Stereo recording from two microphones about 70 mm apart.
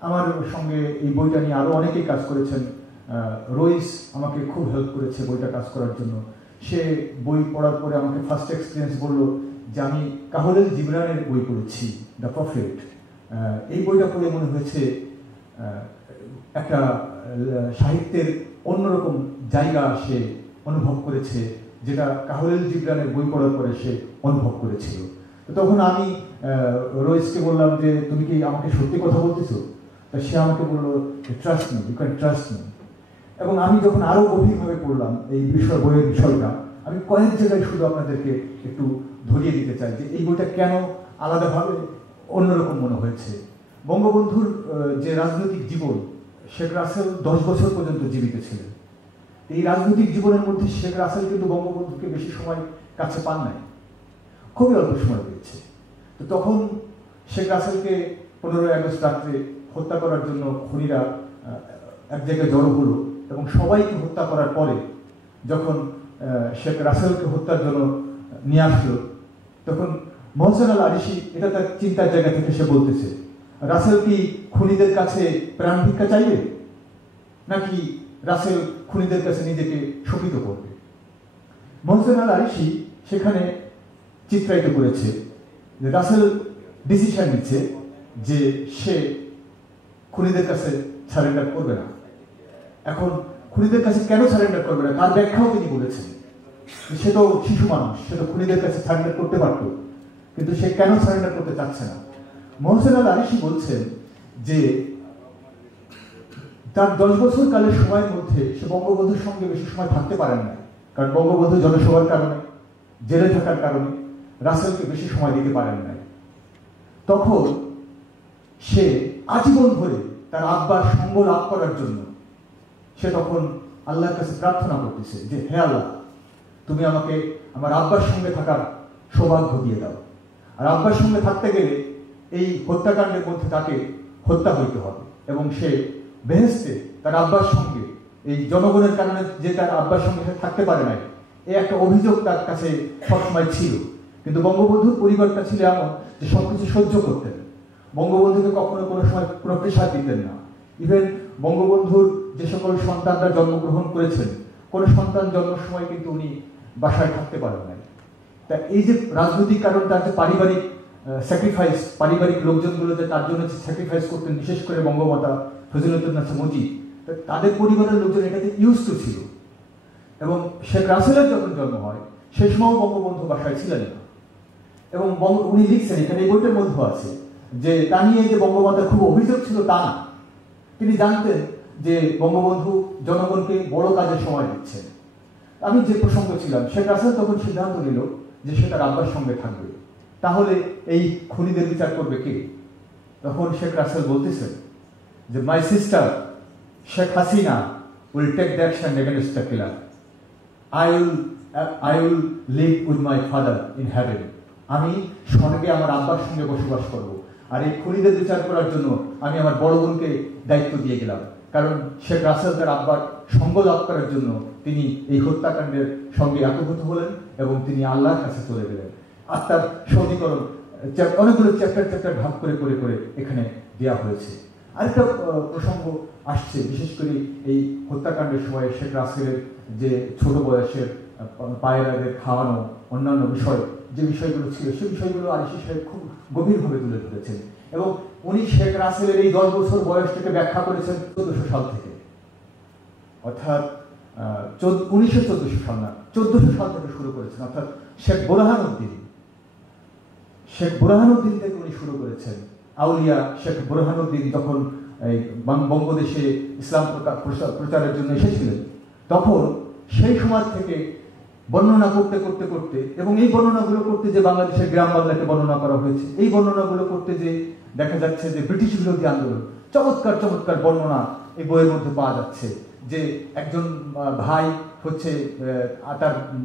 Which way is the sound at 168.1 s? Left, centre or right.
Left.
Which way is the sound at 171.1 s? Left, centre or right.
Left.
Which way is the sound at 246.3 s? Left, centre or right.
Left.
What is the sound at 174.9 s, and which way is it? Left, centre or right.
A man's voice, left.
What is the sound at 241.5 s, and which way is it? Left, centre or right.
Speech, left.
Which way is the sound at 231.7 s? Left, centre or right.
Left.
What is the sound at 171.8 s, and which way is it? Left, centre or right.
A man's voice, left.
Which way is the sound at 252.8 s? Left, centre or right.
Left.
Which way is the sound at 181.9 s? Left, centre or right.
Left.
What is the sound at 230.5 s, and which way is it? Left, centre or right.
A man's voice, left.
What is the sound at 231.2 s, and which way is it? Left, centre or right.
A man's voice, left.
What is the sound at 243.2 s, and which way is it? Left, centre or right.
A man's voice, left.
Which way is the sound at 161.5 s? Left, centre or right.
Left.